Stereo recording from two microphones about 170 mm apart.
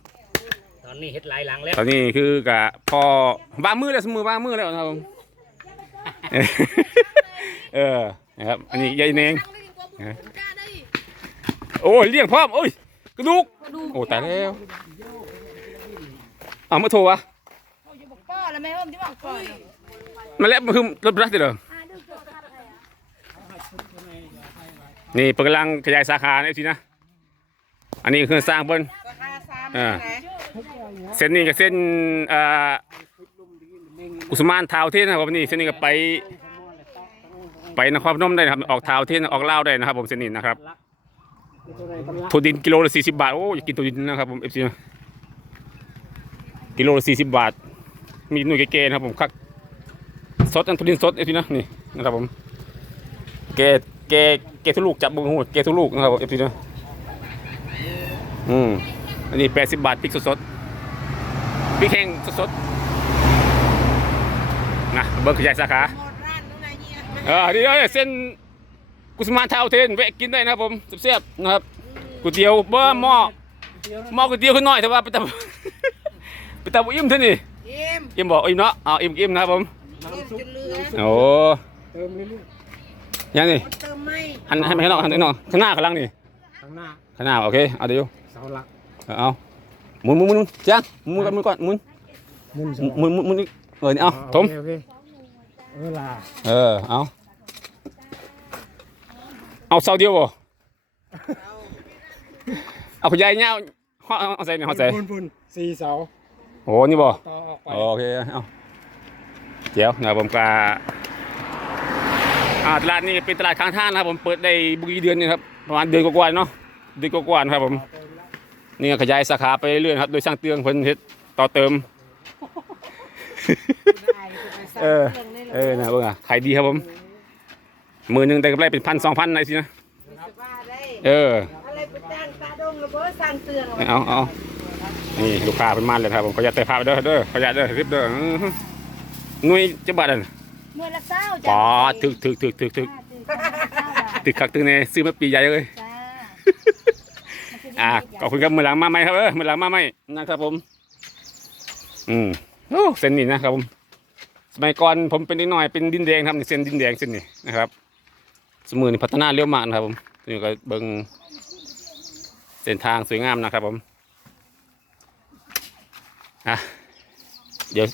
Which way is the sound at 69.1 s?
15° right (ahead or behind).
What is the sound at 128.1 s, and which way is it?
Speech, 15° right (ahead or behind).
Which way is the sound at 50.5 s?
10° right (ahead or behind).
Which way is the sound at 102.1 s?
25° right (ahead or behind).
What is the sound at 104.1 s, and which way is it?
Speech, 15° right (ahead or behind).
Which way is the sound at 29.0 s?
70° right (ahead or behind).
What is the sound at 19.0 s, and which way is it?
Speech, 35° right (ahead or behind).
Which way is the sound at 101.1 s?
90° right.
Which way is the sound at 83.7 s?
70° right (ahead or behind).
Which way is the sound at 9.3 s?
85° right.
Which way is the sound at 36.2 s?
45° left (ahead or behind).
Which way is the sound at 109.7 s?
20° right (ahead or behind).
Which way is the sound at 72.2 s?
10° right (ahead or behind).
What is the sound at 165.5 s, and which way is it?
Mechanisms, centre (ahead or behind).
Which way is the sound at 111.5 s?
10° left (ahead or behind).